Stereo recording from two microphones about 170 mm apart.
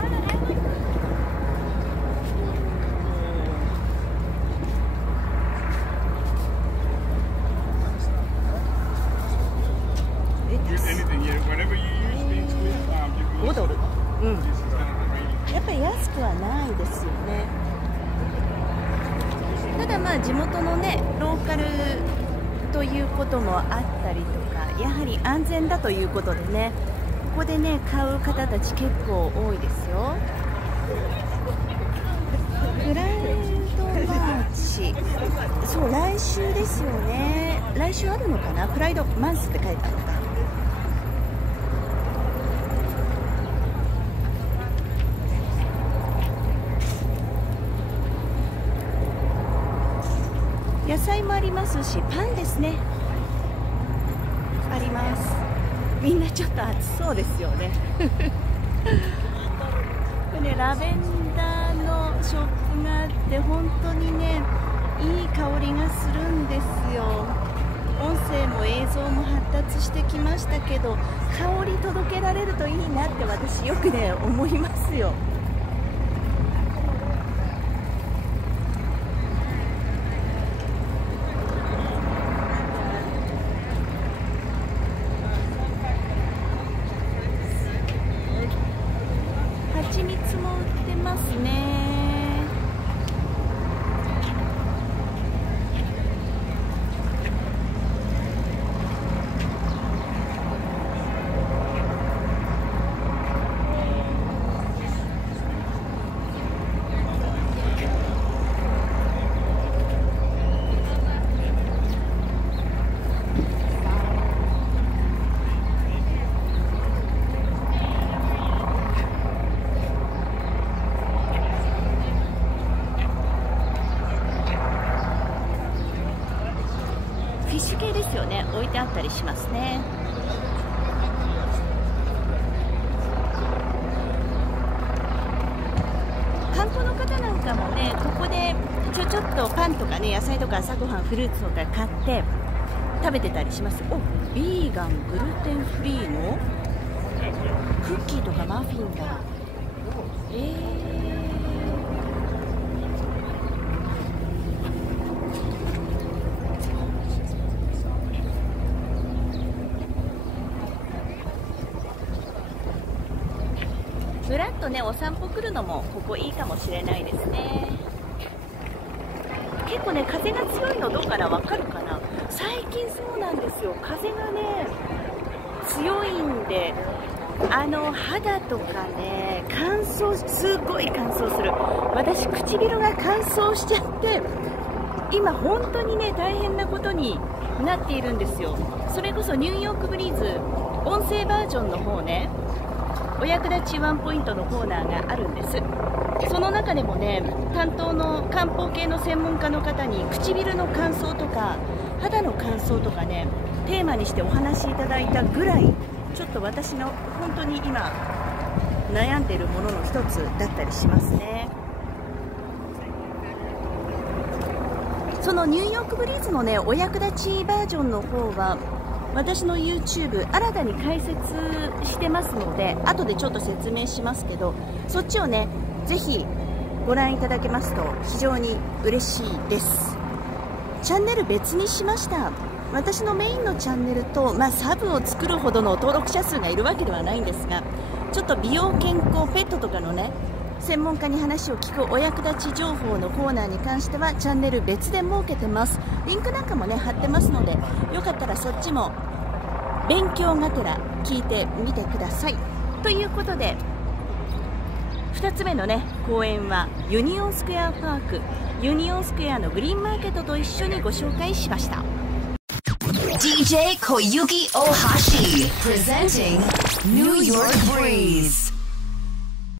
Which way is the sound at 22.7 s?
Centre (ahead or behind).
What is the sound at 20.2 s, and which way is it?
Vehicle, centre (ahead or behind).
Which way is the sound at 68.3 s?
Centre (ahead or behind).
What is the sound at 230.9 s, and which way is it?
Speech, 20° right (ahead or behind).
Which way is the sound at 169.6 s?
10° right (ahead or behind).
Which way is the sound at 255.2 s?
5° right (ahead or behind).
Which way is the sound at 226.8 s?
15° right (ahead or behind).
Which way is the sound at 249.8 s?
30° right (ahead or behind).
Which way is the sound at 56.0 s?
Centre (ahead or behind).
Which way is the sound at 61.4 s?
10° left (ahead or behind).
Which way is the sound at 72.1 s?
10° right (ahead or behind).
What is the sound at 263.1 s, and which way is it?
Speech, centre (ahead or behind).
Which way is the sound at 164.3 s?
Centre (ahead or behind).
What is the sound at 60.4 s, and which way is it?
Speech, 10° left (ahead or behind).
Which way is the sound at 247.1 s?
25° right (ahead or behind).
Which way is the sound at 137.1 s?
10° left (ahead or behind).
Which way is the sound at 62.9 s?
10° left (ahead or behind).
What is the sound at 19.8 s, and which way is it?
Music, 5° right (ahead or behind).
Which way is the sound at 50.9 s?
Centre (ahead or behind).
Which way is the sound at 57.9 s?
5° right (ahead or behind).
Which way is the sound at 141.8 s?
10° right (ahead or behind).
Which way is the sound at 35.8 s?
15° right (ahead or behind).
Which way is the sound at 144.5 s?
Centre (ahead or behind).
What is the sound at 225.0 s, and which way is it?
Speech, 20° right (ahead or behind).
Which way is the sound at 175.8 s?
10° right (ahead or behind).